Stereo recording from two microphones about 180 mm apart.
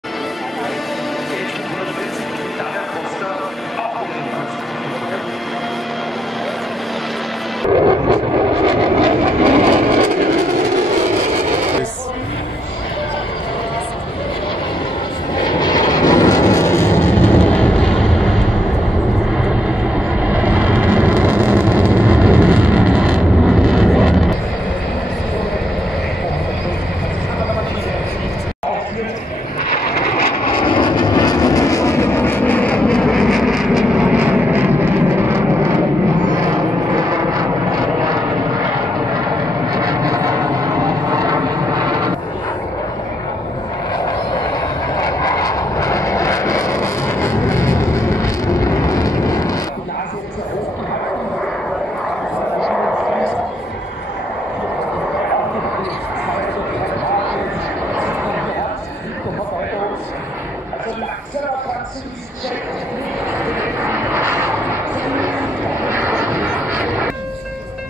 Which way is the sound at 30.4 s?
30° left (ahead or behind).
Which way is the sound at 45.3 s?
20° left (ahead or behind).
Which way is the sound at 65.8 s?
10° right (ahead or behind).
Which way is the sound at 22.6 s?
5° right (ahead or behind).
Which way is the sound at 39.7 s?
20° right (ahead or behind).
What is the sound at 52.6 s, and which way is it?
Vehicle, centre (ahead or behind).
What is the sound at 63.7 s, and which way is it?
Vehicle, 15° right (ahead or behind).